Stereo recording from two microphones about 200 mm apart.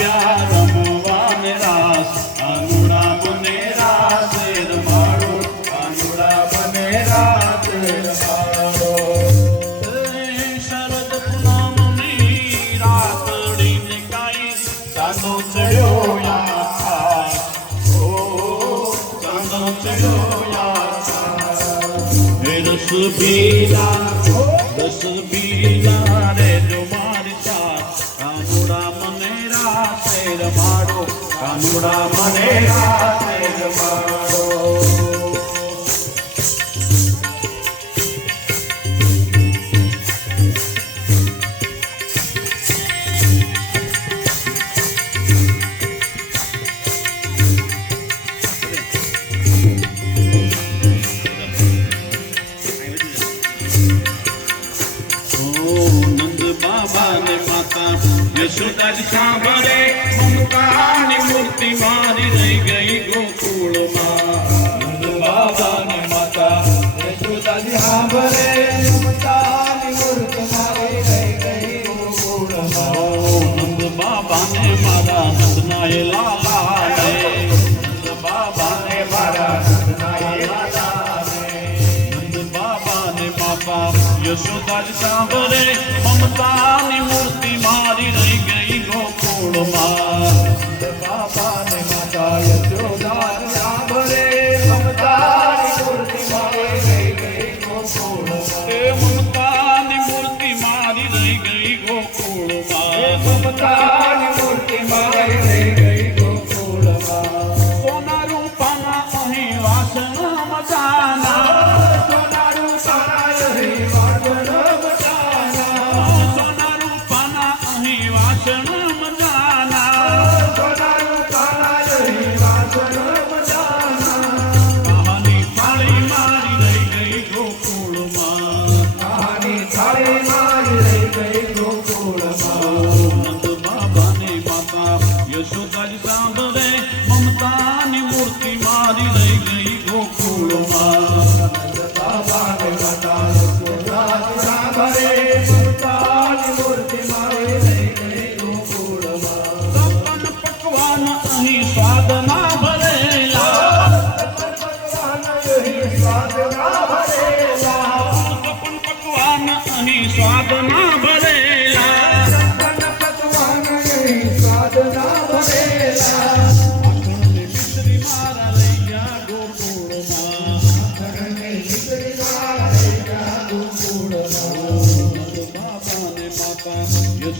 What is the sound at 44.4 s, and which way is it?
Music, 60° left (ahead or behind).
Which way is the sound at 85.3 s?
40° left (ahead or behind).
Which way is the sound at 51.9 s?
60° left (ahead or behind).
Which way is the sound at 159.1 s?
45° left (ahead or behind).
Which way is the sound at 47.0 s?
60° left (ahead or behind).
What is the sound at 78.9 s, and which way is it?
Music, 40° left (ahead or behind).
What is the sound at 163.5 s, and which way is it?
Music, 55° left (ahead or behind).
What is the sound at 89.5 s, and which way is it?
Music, 40° left (ahead or behind).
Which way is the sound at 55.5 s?
65° left (ahead or behind).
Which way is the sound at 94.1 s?
40° left (ahead or behind).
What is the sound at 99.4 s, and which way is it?
Music, 45° left (ahead or behind).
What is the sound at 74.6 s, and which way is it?
Music, 45° left (ahead or behind).